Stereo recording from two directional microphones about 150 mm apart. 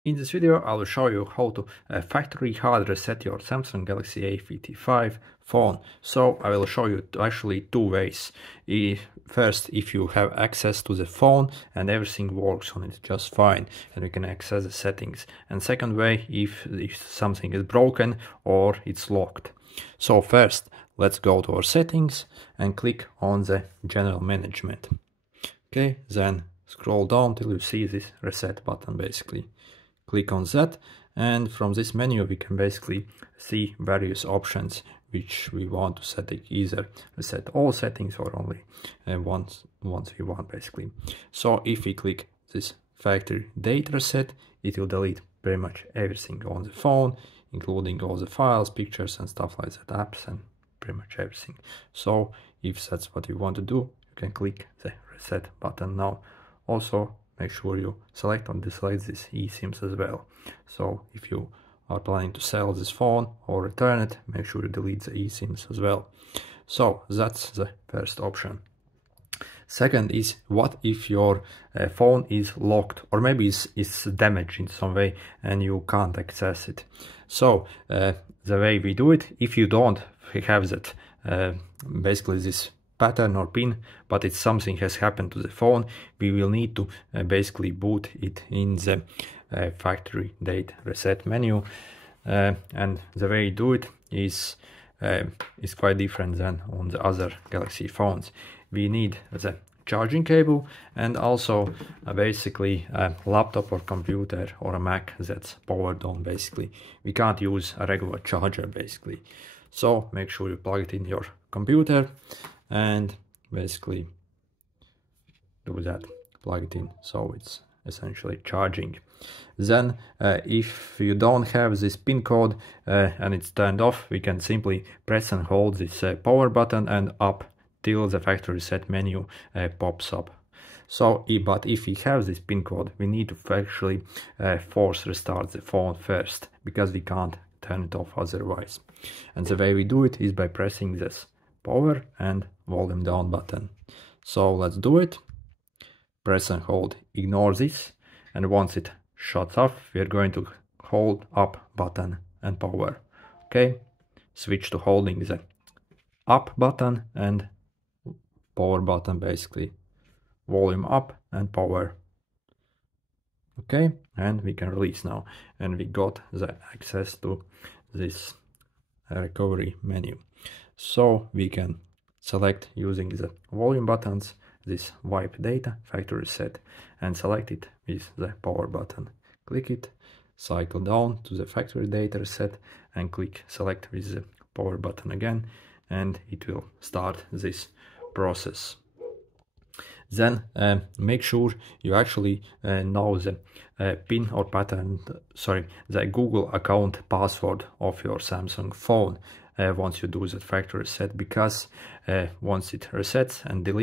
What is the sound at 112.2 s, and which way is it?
Speech, 25° right (ahead or behind).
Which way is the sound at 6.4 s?
Centre (ahead or behind).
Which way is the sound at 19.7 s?
50° right (ahead or behind).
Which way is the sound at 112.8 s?
45° right (ahead or behind).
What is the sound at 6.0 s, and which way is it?
Speech, 15° right (ahead or behind).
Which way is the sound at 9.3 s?
30° right (ahead or behind).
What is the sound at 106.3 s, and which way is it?
Speech, 55° right (ahead or behind).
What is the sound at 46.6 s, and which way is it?
Speech, 40° right (ahead or behind).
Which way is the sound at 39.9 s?
20° right (ahead or behind).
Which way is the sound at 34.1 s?
35° right (ahead or behind).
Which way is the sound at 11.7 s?
15° right (ahead or behind).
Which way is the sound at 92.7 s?
15° left (ahead or behind).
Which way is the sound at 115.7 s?
10° right (ahead or behind).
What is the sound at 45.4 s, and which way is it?
Speech, 20° right (ahead or behind).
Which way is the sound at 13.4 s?
60° right (ahead or behind).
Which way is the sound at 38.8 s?
40° right (ahead or behind).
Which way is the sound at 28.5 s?
35° right (ahead or behind).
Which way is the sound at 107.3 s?
5° right (ahead or behind).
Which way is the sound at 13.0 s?
35° right (ahead or behind).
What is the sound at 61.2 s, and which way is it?
Speech, 40° right (ahead or behind).